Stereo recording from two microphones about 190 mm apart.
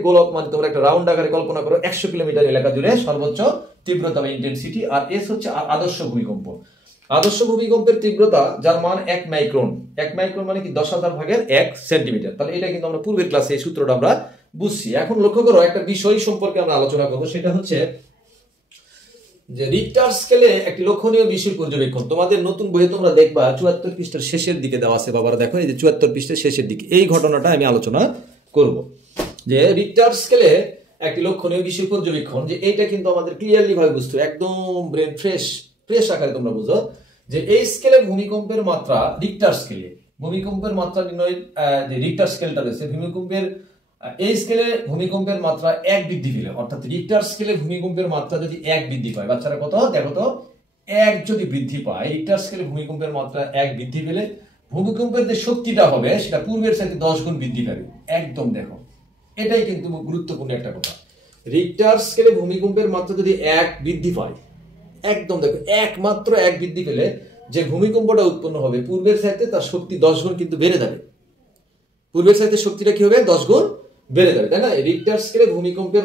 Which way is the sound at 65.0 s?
25° right (ahead or behind).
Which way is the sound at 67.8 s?
35° right (ahead or behind).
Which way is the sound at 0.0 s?
20° right (ahead or behind).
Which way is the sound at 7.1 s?
20° right (ahead or behind).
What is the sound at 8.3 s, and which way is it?
A man's voice, 5° right (ahead or behind).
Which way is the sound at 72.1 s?
30° right (ahead or behind).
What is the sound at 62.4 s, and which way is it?
Speech, 35° right (ahead or behind).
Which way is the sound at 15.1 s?
15° right (ahead or behind).